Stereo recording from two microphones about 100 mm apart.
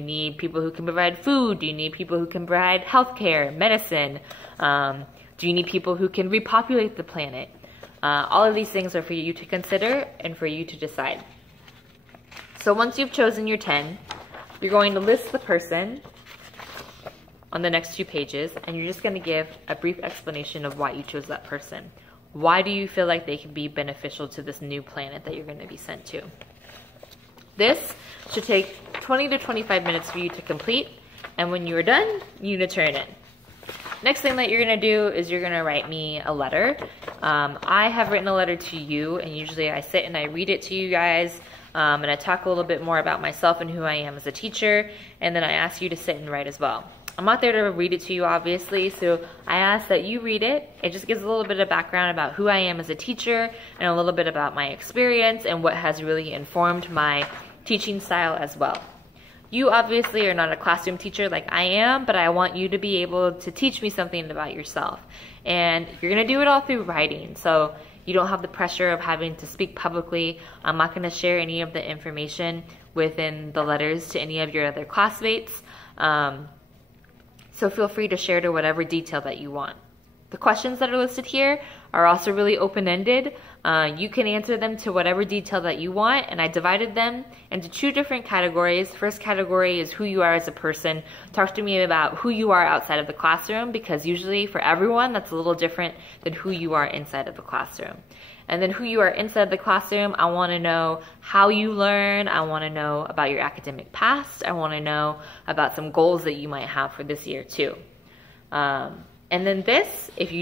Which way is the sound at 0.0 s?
10° right (ahead or behind).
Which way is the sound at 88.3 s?
15° right (ahead or behind).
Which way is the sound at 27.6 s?
15° right (ahead or behind).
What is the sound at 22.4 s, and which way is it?
A woman's voice, 10° right (ahead or behind).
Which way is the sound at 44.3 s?
10° right (ahead or behind).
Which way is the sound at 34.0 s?
15° right (ahead or behind).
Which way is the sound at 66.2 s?
15° right (ahead or behind).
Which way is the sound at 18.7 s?
25° right (ahead or behind).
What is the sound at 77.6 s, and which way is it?
A woman's voice, 15° right (ahead or behind).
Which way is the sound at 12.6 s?
10° right (ahead or behind).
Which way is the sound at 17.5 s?
10° right (ahead or behind).